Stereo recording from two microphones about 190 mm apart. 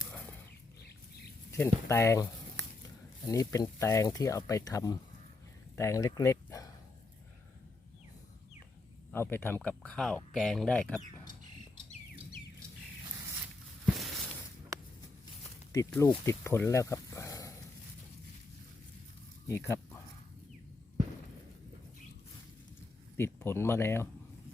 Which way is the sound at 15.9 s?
15° left (ahead or behind).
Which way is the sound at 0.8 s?
60° left (ahead or behind).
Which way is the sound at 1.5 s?
15° left (ahead or behind).